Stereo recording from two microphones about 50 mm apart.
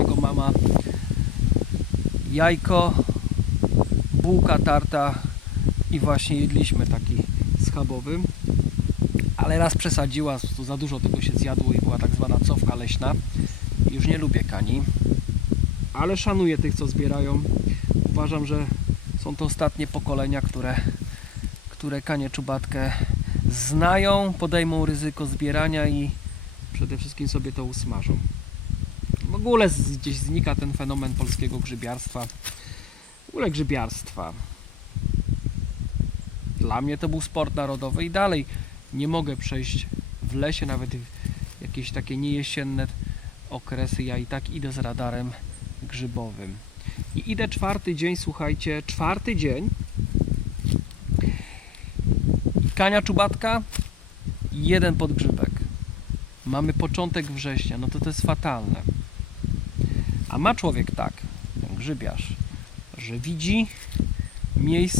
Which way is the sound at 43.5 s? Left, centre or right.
Centre.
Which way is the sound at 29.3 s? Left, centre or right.
Centre.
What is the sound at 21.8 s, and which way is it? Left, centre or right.
Speech, centre.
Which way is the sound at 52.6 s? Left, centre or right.
Centre.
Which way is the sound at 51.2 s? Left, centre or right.
Centre.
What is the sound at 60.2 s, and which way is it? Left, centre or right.
Speech, centre.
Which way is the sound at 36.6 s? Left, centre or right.
Centre.